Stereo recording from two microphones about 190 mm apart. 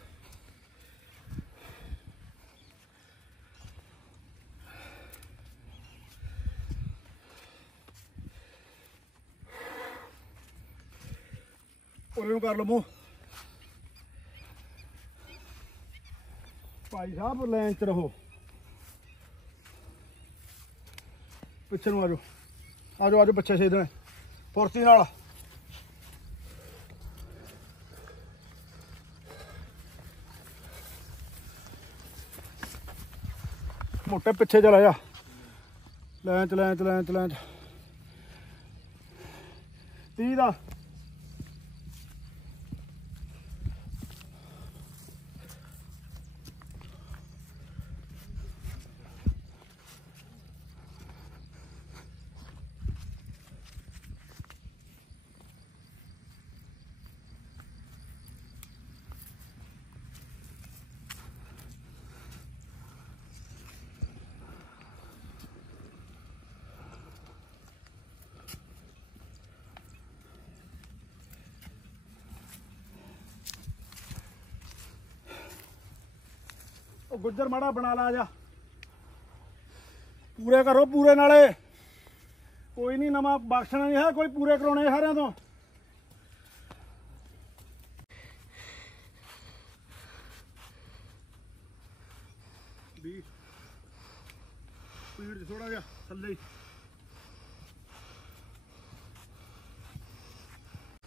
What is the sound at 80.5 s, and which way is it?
Speech, centre (ahead or behind).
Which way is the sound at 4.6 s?
5° left (ahead or behind).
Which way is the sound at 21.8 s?
55° left (ahead or behind).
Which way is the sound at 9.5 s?
Centre (ahead or behind).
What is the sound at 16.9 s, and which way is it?
Speech, 5° left (ahead or behind).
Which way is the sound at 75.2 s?
Centre (ahead or behind).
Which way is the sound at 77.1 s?
Centre (ahead or behind).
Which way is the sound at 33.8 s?
5° left (ahead or behind).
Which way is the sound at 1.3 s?
5° left (ahead or behind).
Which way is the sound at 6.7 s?
Centre (ahead or behind).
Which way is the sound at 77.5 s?
15° left (ahead or behind).